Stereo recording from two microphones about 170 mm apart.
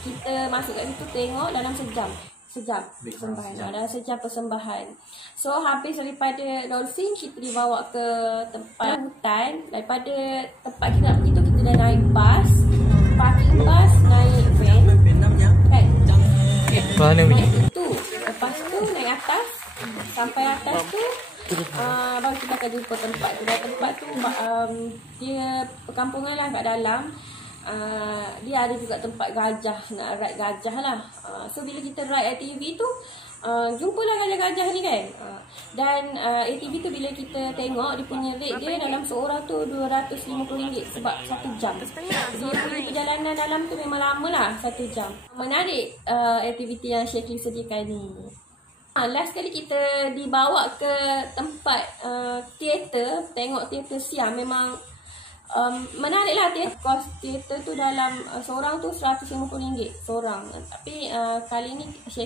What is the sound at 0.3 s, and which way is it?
A woman's voice, 30° left (ahead or behind).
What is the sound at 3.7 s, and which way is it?
A woman's voice, 30° left (ahead or behind).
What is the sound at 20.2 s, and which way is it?
A woman's voice, 30° left (ahead or behind).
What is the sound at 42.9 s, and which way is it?
A woman's voice, 30° left (ahead or behind).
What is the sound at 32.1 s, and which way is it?
A woman's voice, 30° left (ahead or behind).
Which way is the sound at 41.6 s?
30° left (ahead or behind).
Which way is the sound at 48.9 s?
30° left (ahead or behind).